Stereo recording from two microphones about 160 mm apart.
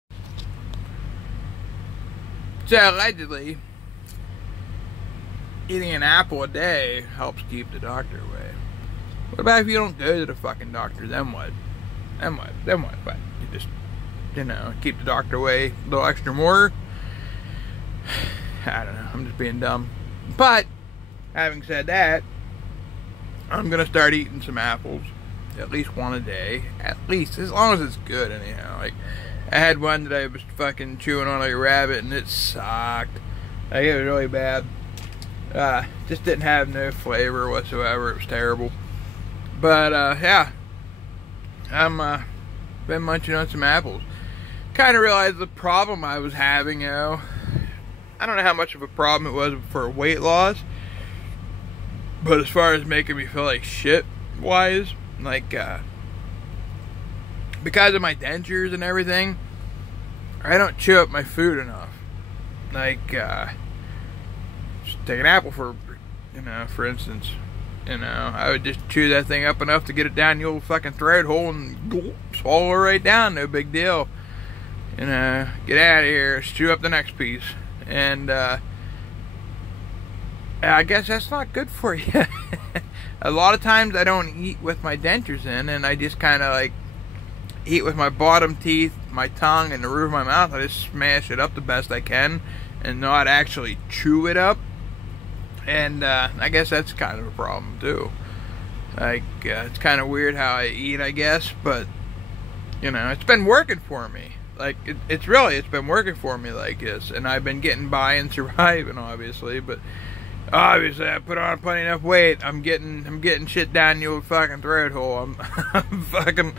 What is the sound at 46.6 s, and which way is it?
Speech, 15° left (ahead or behind).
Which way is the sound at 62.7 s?
10° left (ahead or behind).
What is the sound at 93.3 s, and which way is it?
Speech, 5° left (ahead or behind).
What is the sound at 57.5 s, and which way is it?
Speech, 5° left (ahead or behind).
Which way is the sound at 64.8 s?
10° left (ahead or behind).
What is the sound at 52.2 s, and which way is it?
Speech, 5° left (ahead or behind).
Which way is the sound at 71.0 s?
10° left (ahead or behind).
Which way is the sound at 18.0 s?
10° left (ahead or behind).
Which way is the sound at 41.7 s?
10° left (ahead or behind).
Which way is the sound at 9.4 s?
20° left (ahead or behind).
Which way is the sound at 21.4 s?
10° left (ahead or behind).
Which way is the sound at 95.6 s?
10° left (ahead or behind).